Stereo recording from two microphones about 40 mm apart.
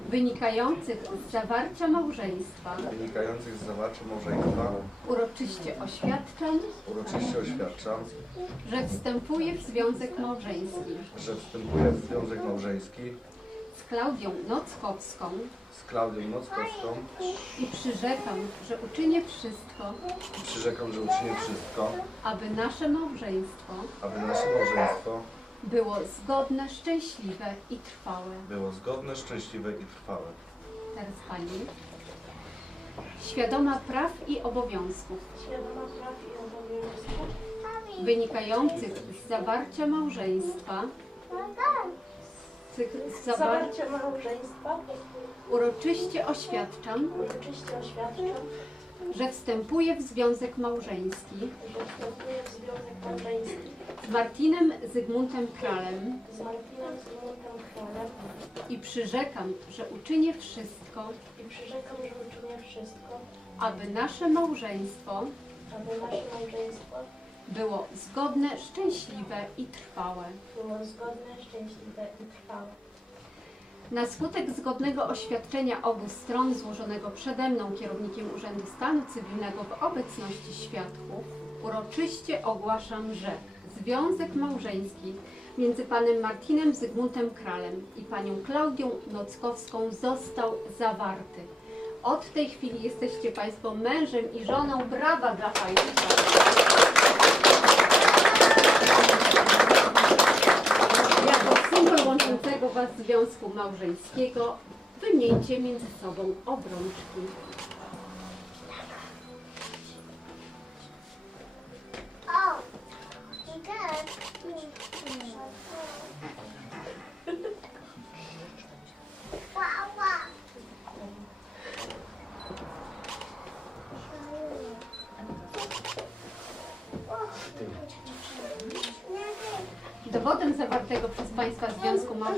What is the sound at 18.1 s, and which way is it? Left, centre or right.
A woman's voice, centre.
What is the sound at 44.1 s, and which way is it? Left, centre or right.
Speech, centre.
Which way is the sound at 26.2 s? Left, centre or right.
Right.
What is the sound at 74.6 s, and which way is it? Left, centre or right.
A woman's voice, centre.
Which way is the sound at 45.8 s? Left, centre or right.
Centre.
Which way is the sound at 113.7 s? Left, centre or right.
Centre.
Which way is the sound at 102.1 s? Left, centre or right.
Centre.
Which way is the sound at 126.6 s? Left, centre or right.
Centre.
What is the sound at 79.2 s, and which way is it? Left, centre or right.
A woman's voice, centre.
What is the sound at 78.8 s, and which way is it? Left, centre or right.
A woman's voice, centre.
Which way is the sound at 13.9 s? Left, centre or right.
Centre.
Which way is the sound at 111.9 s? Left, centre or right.
Centre.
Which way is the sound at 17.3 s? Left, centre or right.
Right.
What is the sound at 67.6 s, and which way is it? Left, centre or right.
A woman's voice, centre.